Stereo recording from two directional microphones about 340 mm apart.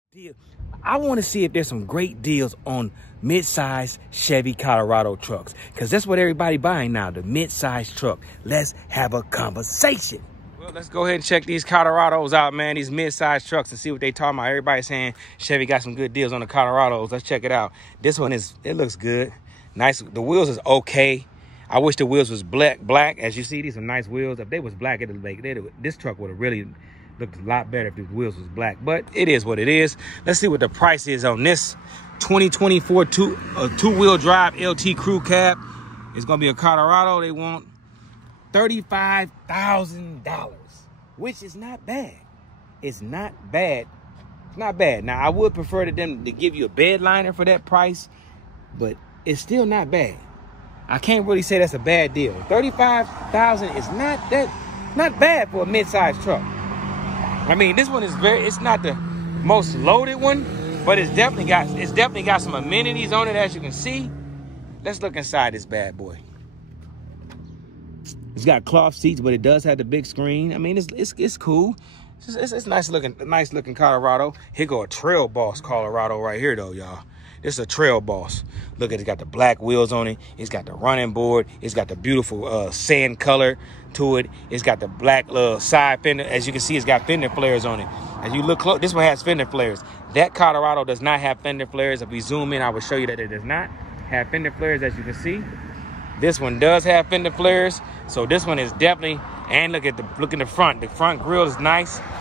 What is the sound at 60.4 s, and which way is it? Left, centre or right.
Vehicle, right.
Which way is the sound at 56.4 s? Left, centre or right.
Right.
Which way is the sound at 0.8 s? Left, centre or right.
Centre.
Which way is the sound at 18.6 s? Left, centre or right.
Centre.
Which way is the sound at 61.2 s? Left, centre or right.
Centre.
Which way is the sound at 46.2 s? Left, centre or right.
Centre.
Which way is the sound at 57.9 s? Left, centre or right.
Centre.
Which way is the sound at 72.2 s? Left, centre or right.
Centre.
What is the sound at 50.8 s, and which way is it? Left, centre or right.
Speech, right.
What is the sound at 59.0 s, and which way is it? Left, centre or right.
Vehicle, right.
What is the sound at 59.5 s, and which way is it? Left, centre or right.
Speech, centre.